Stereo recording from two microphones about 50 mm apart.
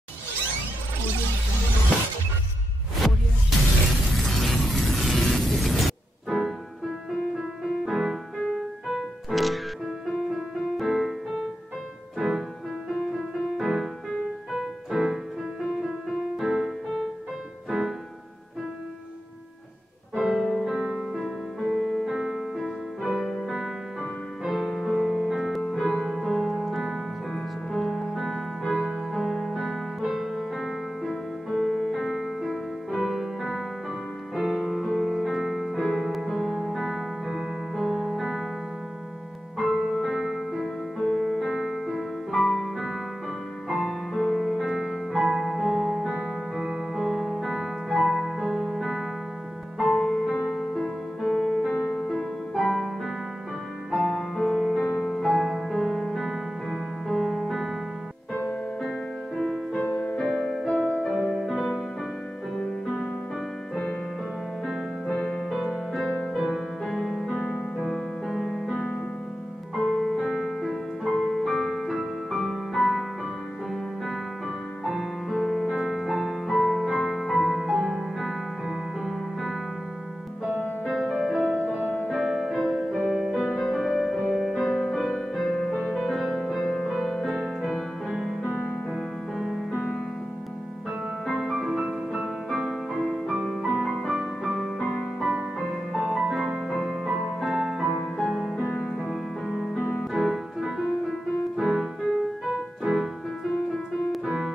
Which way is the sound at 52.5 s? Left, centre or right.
Centre.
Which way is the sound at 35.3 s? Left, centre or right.
Centre.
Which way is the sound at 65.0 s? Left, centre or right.
Centre.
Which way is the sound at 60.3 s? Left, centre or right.
Centre.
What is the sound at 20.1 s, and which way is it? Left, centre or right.
Music, centre.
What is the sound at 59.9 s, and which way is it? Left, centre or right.
Music, centre.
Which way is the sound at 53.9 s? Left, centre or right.
Centre.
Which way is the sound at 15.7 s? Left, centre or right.
Centre.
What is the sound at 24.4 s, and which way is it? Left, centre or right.
Music, centre.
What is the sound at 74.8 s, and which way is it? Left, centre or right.
Music, centre.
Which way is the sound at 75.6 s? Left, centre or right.
Centre.